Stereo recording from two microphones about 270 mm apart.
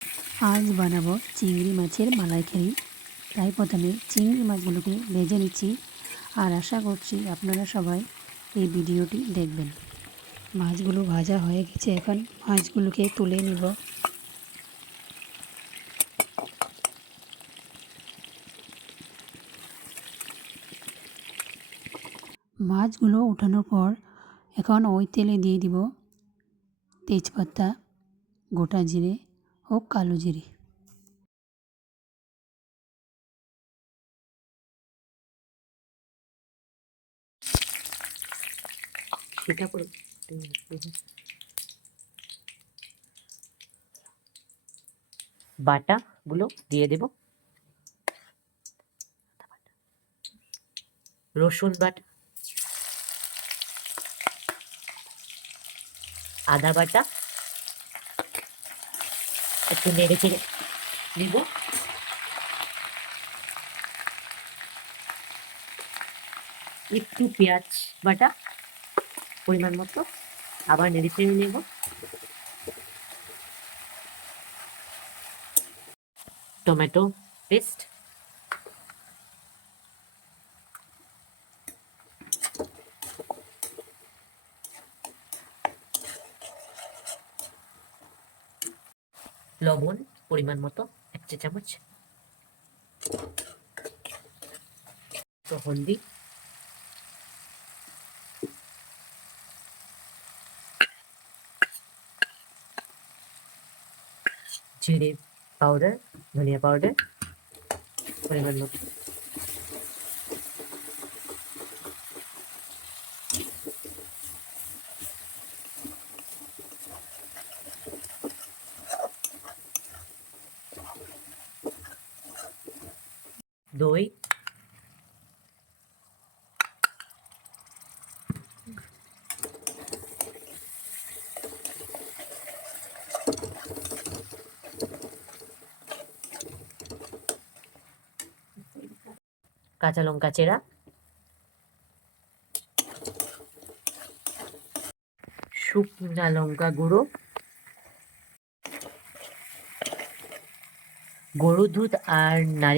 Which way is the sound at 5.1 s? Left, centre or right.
Right.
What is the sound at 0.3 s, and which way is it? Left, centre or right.
Speech, right.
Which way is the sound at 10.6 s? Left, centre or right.
Right.